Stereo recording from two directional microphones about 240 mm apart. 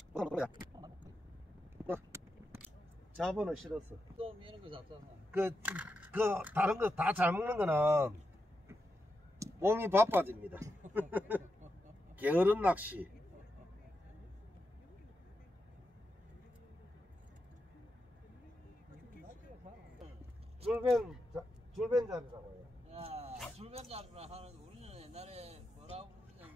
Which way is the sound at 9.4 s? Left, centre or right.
Centre.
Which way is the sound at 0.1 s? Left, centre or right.
Centre.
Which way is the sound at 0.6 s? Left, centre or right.
Centre.